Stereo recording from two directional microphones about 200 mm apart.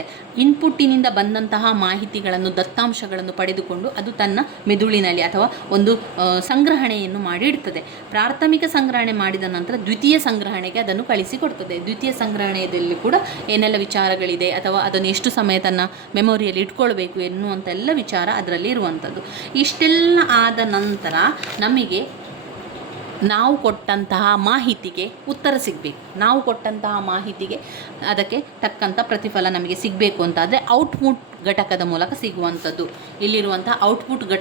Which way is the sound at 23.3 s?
60° right (ahead or behind).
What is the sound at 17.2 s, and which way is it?
A woman's voice, 50° right (ahead or behind).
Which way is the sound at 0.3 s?
55° right (ahead or behind).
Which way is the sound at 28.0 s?
60° right (ahead or behind).